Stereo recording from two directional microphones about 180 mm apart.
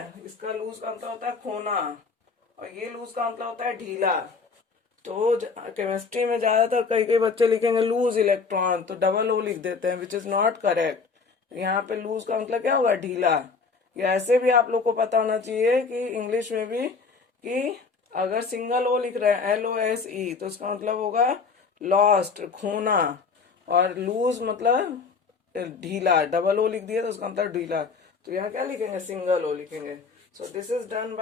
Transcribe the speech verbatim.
इसका लूज का मतलब होता है खोना और ये लूज का मतलब होता है ढीला। तो केमिस्ट्री में ज्यादातर कई कई बच्चे लिखेंगे लूज इलेक्ट्रॉन, तो डबल ओ लिख देते हैं, विच इज नॉट करेक्ट। यहाँ पे लूज का मतलब क्या होगा, ढीला। या ऐसे भी आप लोग को पता होना चाहिए कि इंग्लिश में भी कि अगर सिंगल ओ लिख रहे हैं एल ओ एस ई तो उसका मतलब होगा लॉस्ट, खोना, और लूज मतलब ढीला। डबल ओ लिख दिया तो उसका मतलब ढीला, तो यहाँ क्या लिखेंगे, सिंगल ओ लिखेंगे। So this is done by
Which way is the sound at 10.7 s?
75° right (ahead or behind).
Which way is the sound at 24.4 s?
75° right (ahead or behind).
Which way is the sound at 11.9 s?
40° right (ahead or behind).